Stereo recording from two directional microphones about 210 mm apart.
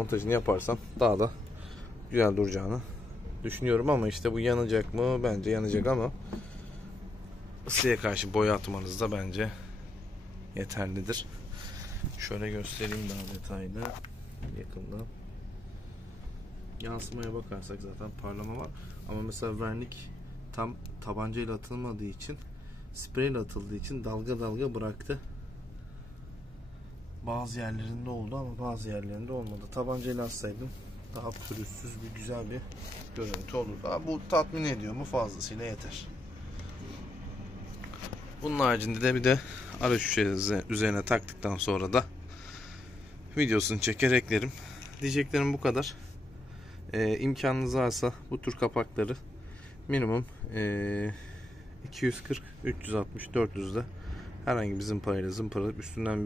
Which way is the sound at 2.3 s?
15° right (ahead or behind).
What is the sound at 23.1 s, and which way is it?
Speech, 10° right (ahead or behind).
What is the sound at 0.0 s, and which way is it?
Speech, 10° left (ahead or behind).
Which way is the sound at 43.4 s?
10° right (ahead or behind).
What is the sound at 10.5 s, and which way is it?
Speech, 15° right (ahead or behind).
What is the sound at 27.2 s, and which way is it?
A man's voice, centre (ahead or behind).